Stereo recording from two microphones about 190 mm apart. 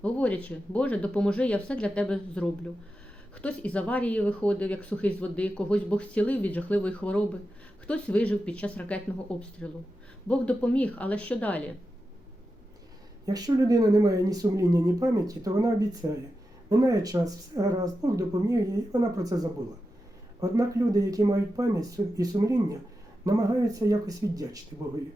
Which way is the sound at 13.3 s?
20° right (ahead or behind).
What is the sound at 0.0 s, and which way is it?
Speech, 5° left (ahead or behind).